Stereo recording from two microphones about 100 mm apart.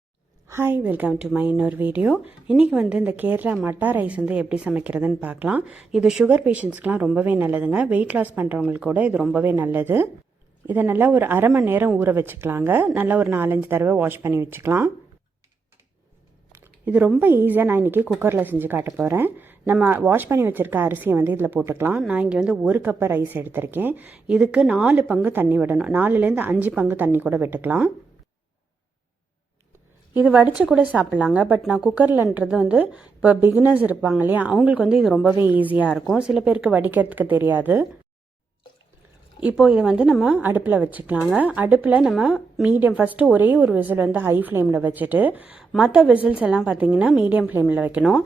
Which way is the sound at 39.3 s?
10° right (ahead or behind).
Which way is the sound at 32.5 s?
10° right (ahead or behind).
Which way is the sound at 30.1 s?
15° right (ahead or behind).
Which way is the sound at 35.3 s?
20° right (ahead or behind).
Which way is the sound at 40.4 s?
20° right (ahead or behind).